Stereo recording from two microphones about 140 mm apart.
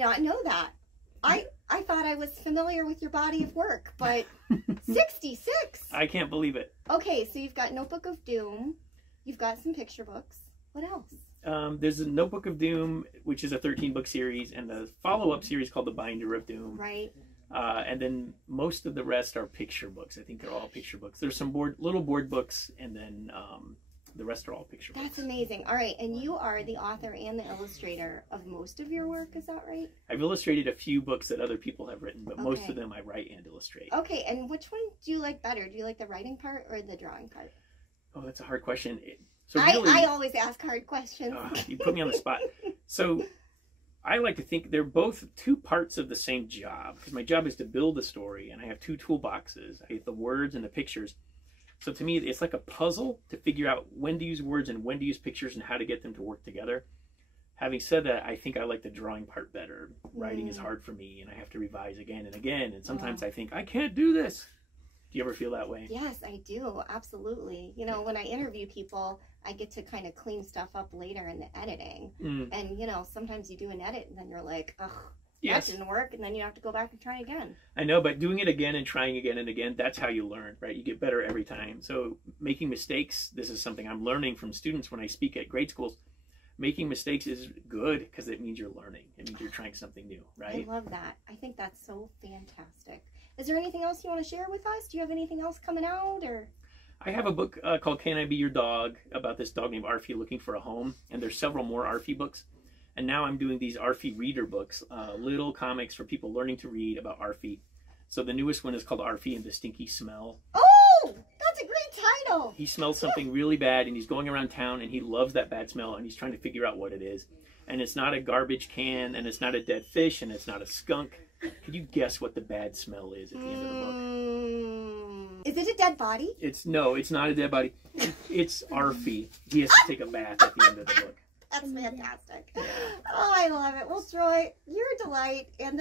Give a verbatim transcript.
I know that. I, I thought I was familiar with your body of work, but sixty-six. I can't believe it. Okay, so you've got Notebook of Doom. You've got some picture books. What else? Um, there's a Notebook of Doom, which is a thirteen book series, and the follow-up series called The Binder of Doom. Right. Uh, and then most of the rest are picture books. I think they're all picture books. There's some board, little board books, and then um, the rest are all picture books. That's amazing. All right, and you are the author and the illustrator of most of your work, is that right? I've illustrated a few books that other people have written, but okay. most of them I write and illustrate. Okay, and which one do you like better? Do you like the writing part or the drawing part? Oh, that's a hard question. It, so really, I, I always ask hard questions. Uh, you put me on the spot. So I like to think they're both two parts of the same job, because my job is to build a story, and I have two toolboxes. I have the words and the pictures. So to me, it's like a puzzle to figure out when to use words and when to use pictures and how to get them to work together. Having said that, I think I like the drawing part better. Writing mm. is hard for me, and I have to revise again and again, and sometimes oh. I think, I can't do this. Do you ever feel that way? Yes, I do. Absolutely. You know, when I interview people, I get to kind of clean stuff up later in the editing. Mm. And, you know, sometimes you do an edit and then you're like, ugh, yes. that didn't work. And then you have to go back and try again. I know, but doing it again and trying again and again, that's how you learn, right? You get better every time. So making mistakes, this is something I'm learning from students when I speak at grade schools. Making mistakes is good because it means you're learning. It means you're trying something new, right? I love that. I think that's so fantastic. Is there anything else you want to share with us? Do you have anything else coming out? Or I have a book uh, called Can I Be Your Dog, about this dog named Arfie looking for a home. And there's several more Arfie books. And now I'm doing these Arfie reader books, uh, little comics for people learning to read about Arfie. So the newest one is called Arfie and the Stinky Smell. Oh, that's a great title. He smells something really bad, and he's going around town, and he loves that bad smell, and he's trying to figure out what it is. And it's not a garbage can, and it's not a dead fish, and it's not a skunk. Can you guess what the bad smell is at the mm. end of the book? Is it a dead body? It's no, it's not a dead body. It's Arfie. He has to take a bath at the end of the book. That's fantastic. Yeah. Oh, I love it. Well, Troy, you're a delight, and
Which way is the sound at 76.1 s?
45° right (ahead or behind).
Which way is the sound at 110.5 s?
55° right (ahead or behind).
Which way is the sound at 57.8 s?
5° right (ahead or behind).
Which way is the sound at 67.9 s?
55° right (ahead or behind).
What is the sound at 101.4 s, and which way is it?
Speech, centre (ahead or behind).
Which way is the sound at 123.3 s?
55° right (ahead or behind).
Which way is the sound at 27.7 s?
50° right (ahead or behind).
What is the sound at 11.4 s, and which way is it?
Speech, 5° right (ahead or behind).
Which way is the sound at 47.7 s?
10° right (ahead or behind).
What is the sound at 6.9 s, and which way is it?
A child's voice, 50° right (ahead or behind).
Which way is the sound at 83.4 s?
10° right (ahead or behind).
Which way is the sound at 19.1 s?
10° right (ahead or behind).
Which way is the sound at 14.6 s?
5° right (ahead or behind).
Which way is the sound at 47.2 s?
10° left (ahead or behind).